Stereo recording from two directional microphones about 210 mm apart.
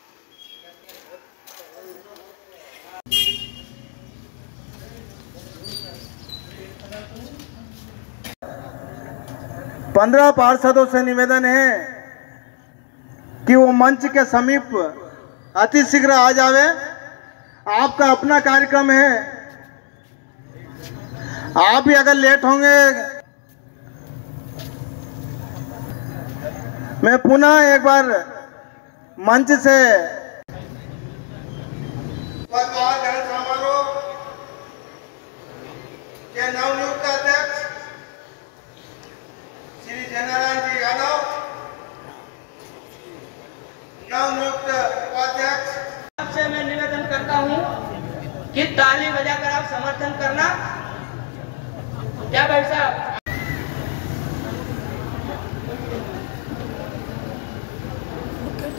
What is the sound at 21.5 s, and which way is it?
A man's voice, 45° left (ahead or behind).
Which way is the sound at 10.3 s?
15° left (ahead or behind).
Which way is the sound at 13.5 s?
30° left (ahead or behind).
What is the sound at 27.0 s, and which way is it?
A man's voice, 35° left (ahead or behind).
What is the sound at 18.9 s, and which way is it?
A woman's voice, 10° right (ahead or behind).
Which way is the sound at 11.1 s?
35° left (ahead or behind).